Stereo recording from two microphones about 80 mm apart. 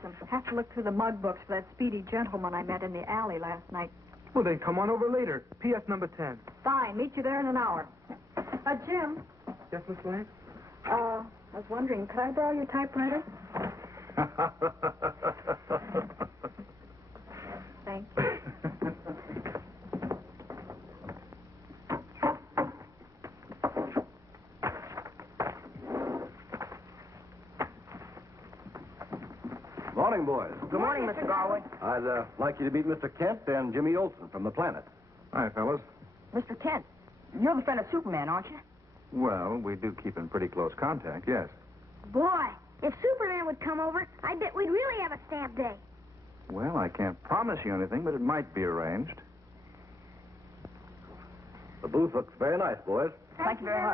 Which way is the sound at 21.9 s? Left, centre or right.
Right.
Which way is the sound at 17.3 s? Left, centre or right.
Right.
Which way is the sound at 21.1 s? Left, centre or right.
Right.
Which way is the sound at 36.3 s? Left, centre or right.
Right.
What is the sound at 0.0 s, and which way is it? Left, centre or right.
A woman's voice, right.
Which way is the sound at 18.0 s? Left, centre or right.
Right.